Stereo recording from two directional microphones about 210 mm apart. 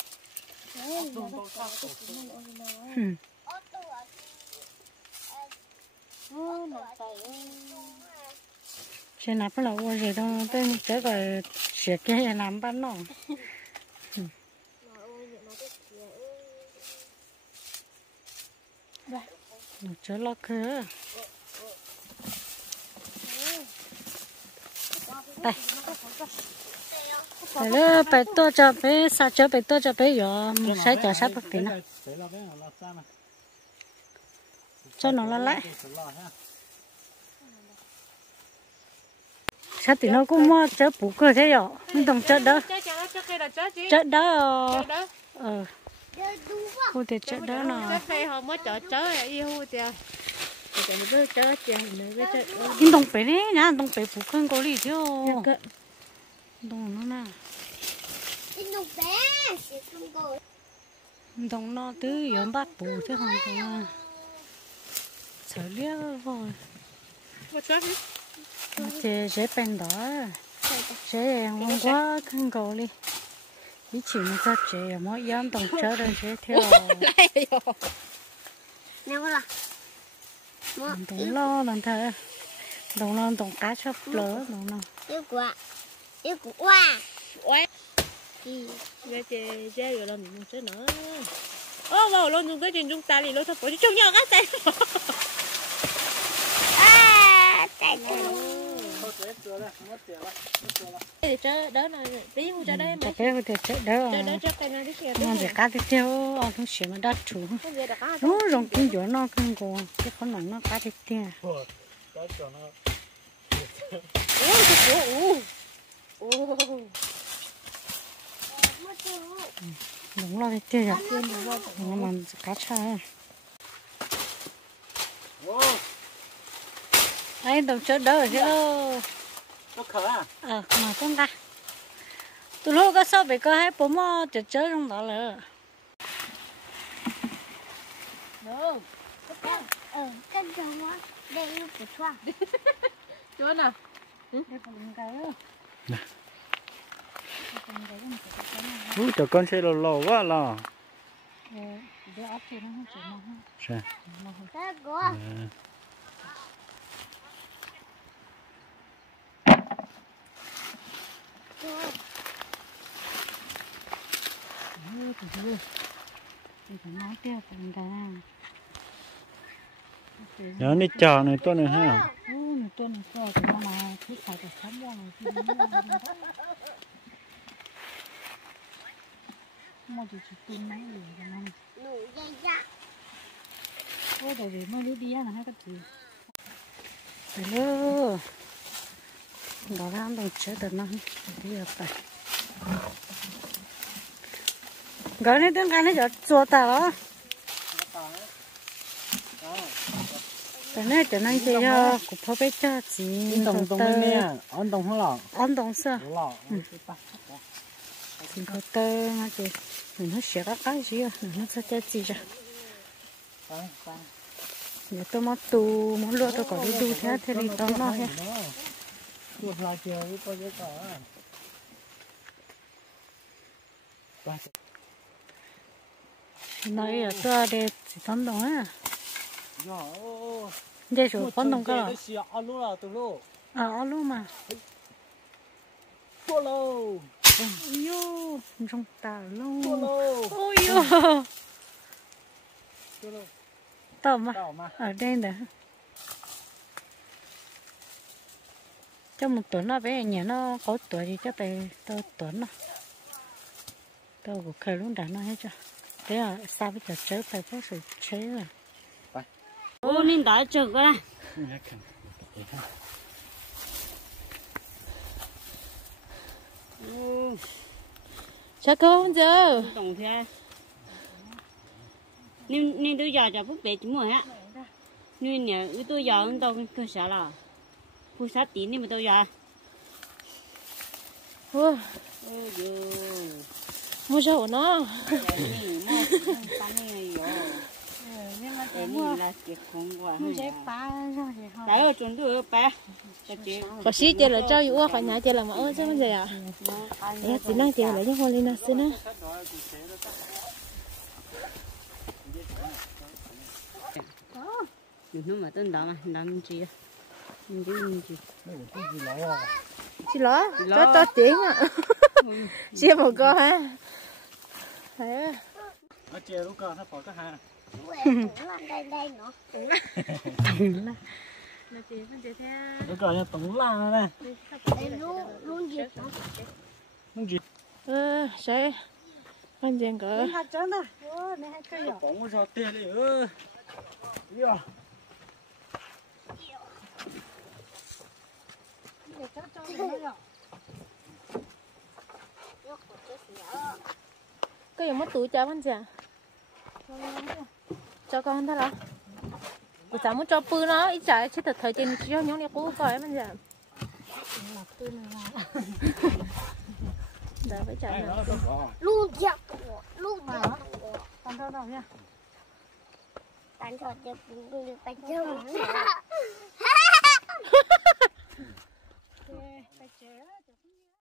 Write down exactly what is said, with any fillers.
Hmm. Sẽ nạp là ô gì đó tên cái gọi sẽ cái làm bán nó. Nó chớ lo cơ. Đây. Đây là phải to cho bé sao cho phải to cho bé rồi mình sẽ cho sát bắp nó. Cho nó lại. Sao thì nó cũng mua chớ bù cơ thế rồi, mình đồng chớ đó. Chớ đó. Ờ. Cô thì chớ đó nào. Chớ phê họ mới chớ chớ là yêu chớ. Chớ nó chớ chớ nữa cái chớ. Mình đồng bể đấy nhá, đồng bể bù cơ có lý chứ. Đồng nó nè. Mình đồng bể sẽ không có. Đồng nó tứ yếm bát bù chứ không có mà. Sợ liếc rồi. What traffic? Chị sẽ bên đó, sẽ không quá khăn cầu đi. Ý chỉ một cái chị mỗi nhóm đồng chớ rồi sẽ theo. Nè là. Đồng lo đồng thơ, đồng lo đồng cá chớp lỡ đồng lo. Yêu quá, yêu quá, quá. Cái chị chơi rồi lần mình sẽ nữa. Ô vào luôn dùng cái chuyện chúng ta thì nó thật phải chung nhau cái tay. À, tay của để chơi đỡ này tí không cho đấy mà cái có thể chơi đỡ mà để cá tiếp theo ở trong xí mà đắt chủ nó rong kinh gió nó không có cái con này nó cá tiếp theo ủa đúng là tiếp theo nó mà cá cha ấy đồng chơi đỡ chứ nó khờ à? Ờ, mà con ta tụi lúc có sao bị có hai bố mò chở chở trong đó là đâu ờ cái chỗ mà đây yêu của choa chỗ nào đây còn cái nè ui cho con xe lò lò quá lò để ốp thì nó không chịu mà ha sao cái từ từ thì phải nói tiếp phần cái nhớ đi chờ này tôi này ha ừ này tôi này cho thì nó là cứ phải được sắm ra rồi mua thì chỉ tin mấy gì cho nó nụ dây da ôi đời vì mới đi á là hai cái gì ไปเลยดอกน้ำต้องเช็ดแต่น้ำเรียบไปก่อนนี้ต้องการให้จะโจตาแล้วแต่เนี่ยจะนั่งเจียวกูพอไปจ้าจีตรงตรงนี้อันตรงข้างหลังอันตรงเสื้อจีเขาเตอมาจีหนูเสียก็cái gì àหนูจะจ้าจีจ้ะเดี๋ยวตัวมันตูมันรัวตัวก่อนดูแท้เทลีตอนนอกเนี่ยตัวลายเจียวก็เยอะกว่าnói là tôi để chỉ tấn động á, để chỗ tấn động cái à alo mà, yo trong tà luôn, ôi yo, tàu mà, ở đây nè, trong một tuần nó bé nhà nó có tuổi gì chắc phải tao tuần nó, tao cũng khơi luôn đã nó hết chưa. Thế à, sao bây giờ chơi phải có sự chế rồi. Ô, nên đá trượt ra. Chắc không giờ. Tổng thế. Nên nên tôi giờ cho bút bể chúng rồi á. Nên nhờ tôi giờ tôi tôi sợ là tôi sát tí nên mà tôi giờ. Ô. Ôi giời. Mua rau nó. Có xí chơi là trâu dữ khỏi nhà chơi là mà ơi chứ không gì à? Đấy, chỉ năng chơi là những con linh xin á. Nó mà tên đó mà làm gì? Làm gì? Chị ló, cho to tiếng à. Chia một con ha. Thấy á. Nó chia lúc con nó bỏ cái ha. Đây nữa. Nó chia phân chia theo. Lúc con nó tổng lan này. Luôn luôn gì? Luôn gì? Ờ, sẽ phân chia cỡ. Này hạt trắng đó. Ô, này hạt cây à? Bóng cho tiền đi ơ. Đi à. Để cho cho nó rồi. Có dùng mất túi cho anh chị à? Cho con thôi là tôi chẳng muốn cho pư nó ít chạy chứ thật thời trên cho nhóm này cũ coi anh chị ạ. Để phải chạy nào luôn dập luôn dập còn thôi đâu nha đánh cho dập đánh cho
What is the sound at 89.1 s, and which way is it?
Speech, 35° left (ahead or behind).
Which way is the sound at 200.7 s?
10° left (ahead or behind).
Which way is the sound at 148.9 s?
5° left (ahead or behind).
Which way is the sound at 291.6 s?
35° right (ahead or behind).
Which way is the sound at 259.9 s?
25° right (ahead or behind).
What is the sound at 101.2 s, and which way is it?
Speech, 20° right (ahead or behind).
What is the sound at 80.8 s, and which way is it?
Speech, 10° left (ahead or behind).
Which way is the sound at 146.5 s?
Centre (ahead or behind).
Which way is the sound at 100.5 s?
Centre (ahead or behind).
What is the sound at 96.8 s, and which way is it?
Cat, 25° left (ahead or behind).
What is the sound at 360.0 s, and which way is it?
Chop, 15° right (ahead or behind).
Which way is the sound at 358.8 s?
20° right (ahead or behind).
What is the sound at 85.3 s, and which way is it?
Speech, 25° left (ahead or behind).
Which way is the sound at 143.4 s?
50° left (ahead or behind).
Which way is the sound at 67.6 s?
55° left (ahead or behind).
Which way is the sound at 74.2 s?
5° right (ahead or behind).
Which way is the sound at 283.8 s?
20° right (ahead or behind).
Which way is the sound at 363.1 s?
10° right (ahead or behind).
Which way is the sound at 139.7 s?
10° left (ahead or behind).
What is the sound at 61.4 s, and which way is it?
Speech, 5° left (ahead or behind).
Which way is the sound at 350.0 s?
10° right (ahead or behind).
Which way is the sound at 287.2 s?
15° right (ahead or behind).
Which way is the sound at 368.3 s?
15° right (ahead or behind).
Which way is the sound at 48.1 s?
30° left (ahead or behind).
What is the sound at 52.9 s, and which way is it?
Speech, 10° left (ahead or behind).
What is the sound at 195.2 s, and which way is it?
Speech, 10° left (ahead or behind).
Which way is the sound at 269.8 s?
35° right (ahead or behind).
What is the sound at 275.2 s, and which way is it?
Speech, 30° right (ahead or behind).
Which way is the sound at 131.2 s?
Centre (ahead or behind).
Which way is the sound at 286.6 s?
30° right (ahead or behind).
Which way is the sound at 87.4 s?
45° left (ahead or behind).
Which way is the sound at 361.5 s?
15° right (ahead or behind).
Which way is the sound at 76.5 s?
40° left (ahead or behind).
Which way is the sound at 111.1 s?
10° left (ahead or behind).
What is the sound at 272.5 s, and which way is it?
Speech, 35° right (ahead or behind).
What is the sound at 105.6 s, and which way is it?
Speech, 5° left (ahead or behind).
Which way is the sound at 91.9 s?
30° left (ahead or behind).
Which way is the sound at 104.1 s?
30° right (ahead or behind).